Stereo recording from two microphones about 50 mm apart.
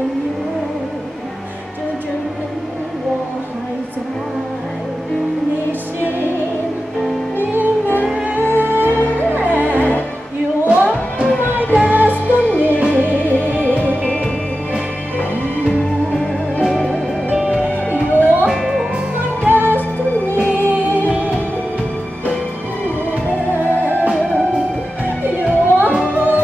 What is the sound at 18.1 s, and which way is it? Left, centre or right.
Music, right.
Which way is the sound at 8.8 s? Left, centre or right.
Left.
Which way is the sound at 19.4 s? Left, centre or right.
Right.